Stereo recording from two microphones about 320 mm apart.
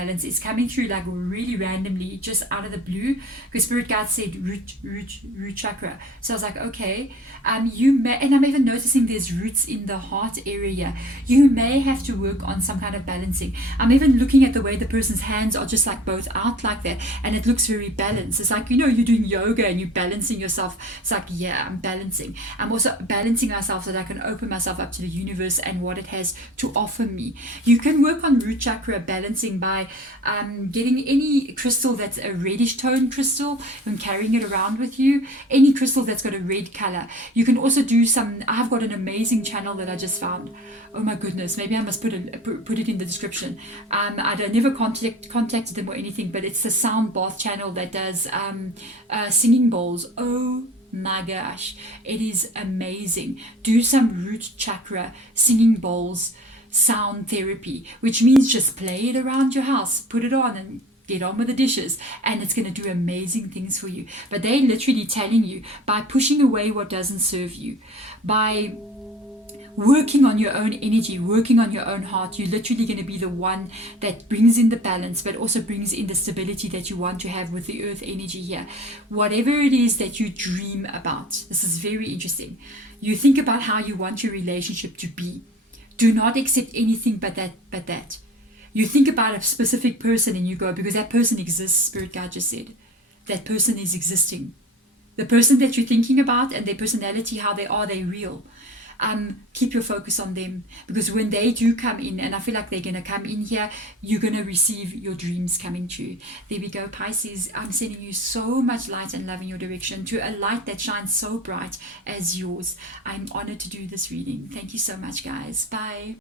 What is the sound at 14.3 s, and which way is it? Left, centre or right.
A woman's voice, right.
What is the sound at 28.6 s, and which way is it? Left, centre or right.
A woman's voice, right.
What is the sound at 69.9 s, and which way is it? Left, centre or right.
Speech, centre.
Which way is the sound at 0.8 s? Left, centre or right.
Right.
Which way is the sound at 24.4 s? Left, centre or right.
Right.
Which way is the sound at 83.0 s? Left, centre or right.
Right.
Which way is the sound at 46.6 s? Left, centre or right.
Right.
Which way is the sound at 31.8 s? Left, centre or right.
Right.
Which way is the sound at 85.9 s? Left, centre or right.
Right.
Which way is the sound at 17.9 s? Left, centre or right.
Right.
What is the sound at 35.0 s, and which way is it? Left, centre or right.
A woman's voice, right.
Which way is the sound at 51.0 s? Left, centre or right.
Right.